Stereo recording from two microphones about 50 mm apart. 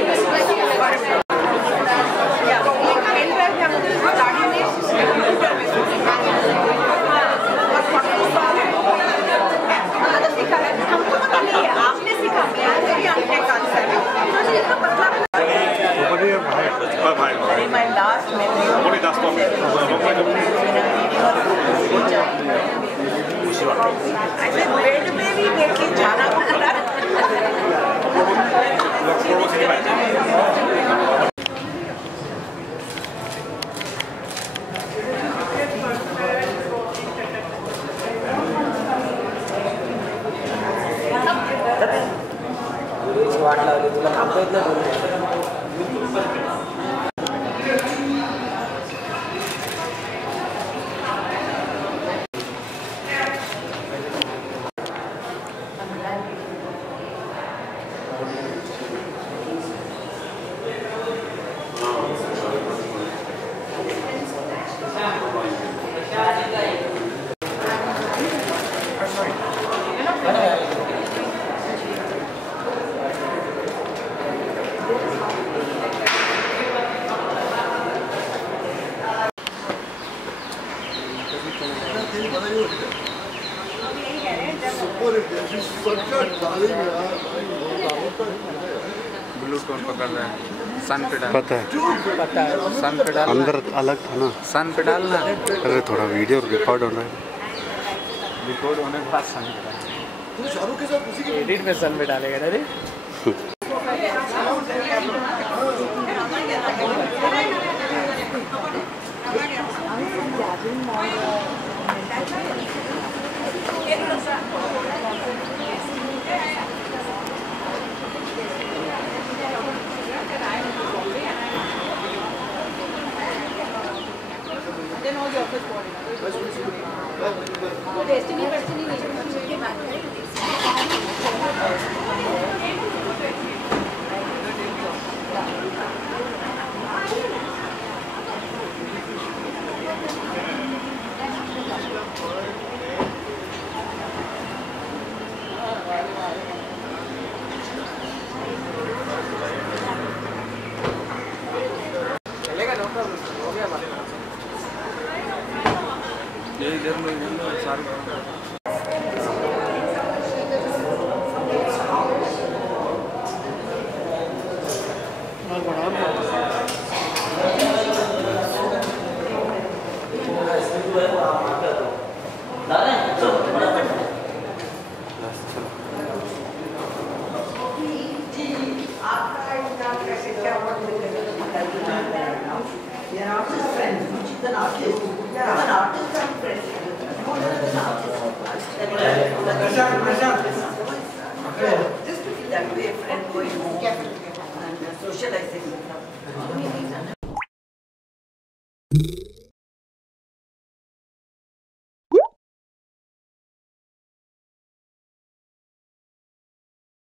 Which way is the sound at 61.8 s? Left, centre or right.
Centre.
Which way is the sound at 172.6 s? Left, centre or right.
Centre.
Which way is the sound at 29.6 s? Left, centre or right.
Centre.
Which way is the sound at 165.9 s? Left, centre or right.
Centre.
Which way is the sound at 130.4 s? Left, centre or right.
Centre.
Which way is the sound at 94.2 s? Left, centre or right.
Left.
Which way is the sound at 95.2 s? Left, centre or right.
Centre.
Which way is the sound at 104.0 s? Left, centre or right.
Centre.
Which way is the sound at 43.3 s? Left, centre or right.
Right.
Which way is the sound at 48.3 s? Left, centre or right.
Centre.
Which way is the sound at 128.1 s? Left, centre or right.
Centre.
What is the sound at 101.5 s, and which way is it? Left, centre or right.
Speech, left.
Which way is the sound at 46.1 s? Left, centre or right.
Centre.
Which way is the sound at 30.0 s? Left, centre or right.
Centre.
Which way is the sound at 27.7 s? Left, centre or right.
Right.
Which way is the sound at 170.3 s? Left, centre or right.
Centre.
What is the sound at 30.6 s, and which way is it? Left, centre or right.
Chatter, right.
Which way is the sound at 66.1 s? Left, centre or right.
Right.